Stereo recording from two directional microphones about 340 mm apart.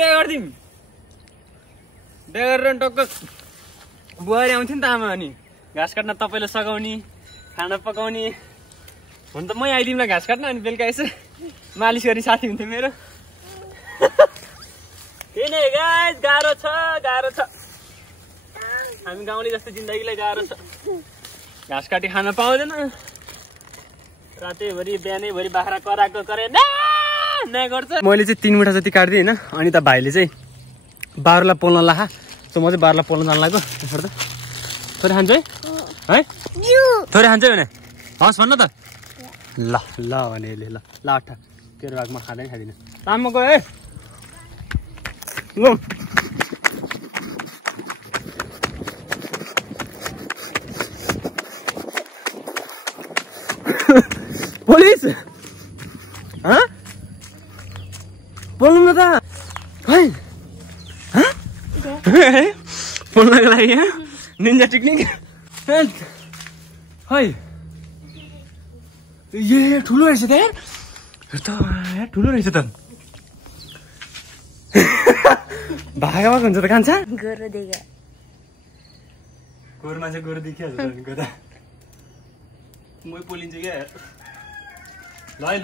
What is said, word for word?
गर्दिम बेगर टक्क बुहारी आउँथ्यो नि त आमा अनि घाँस काट्न तपाईँले सघाउने खाना पकाउने हुन त मै आइदिउँला घाँस काट्न अनि बेलुका यसो मालिस गर्ने साथी हुन्थ्यो मेरो त्यही नै गाइस गाह्रो छ गाह्रो छ हामी गाउँले जस्तो जिन्दगीलाई गाह्रो छ घाँस काटी खान पाउँदैन रातैभरि बिहानैभरि बाख्रा कराएको करे नै गर्छ मैले चाहिँ तीन मुठा जति काट्दिएँ होइन अनि त भाइले चाहिँ बाह्रलाई पोल्न लाहा सो म चाहिँ बाह्रलाई पोल्न जान लाग्यो यसबाट त थोरै खान्छु है है थोरै खान्छ भने हस् भन्न त ल ल भने यसले ल ल अट्ठा तेरो भागमा खाँदैन खाँदिनँ तामा गयो है ल पुलिस हाँ बोल्नु न त खै बोल्नको लागि निन्जा टेक्निक खै ए ठुलो रहेछ त यार हेर त ठुलो रहेछ त भागा भाग हुन्छ त कान्छा गोरो देखा गोरुमा चाहिँ गोरो देखिहाल्छ गदा मै पोलिन्छ क्या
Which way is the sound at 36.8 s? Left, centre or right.
Centre.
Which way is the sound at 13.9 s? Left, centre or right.
Centre.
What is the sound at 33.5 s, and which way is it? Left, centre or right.
Speech, centre.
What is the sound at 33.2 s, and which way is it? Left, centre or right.
Speech, left.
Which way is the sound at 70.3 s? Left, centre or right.
Left.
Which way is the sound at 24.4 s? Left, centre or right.
Centre.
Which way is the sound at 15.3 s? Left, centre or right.
Centre.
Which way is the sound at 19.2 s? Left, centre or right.
Centre.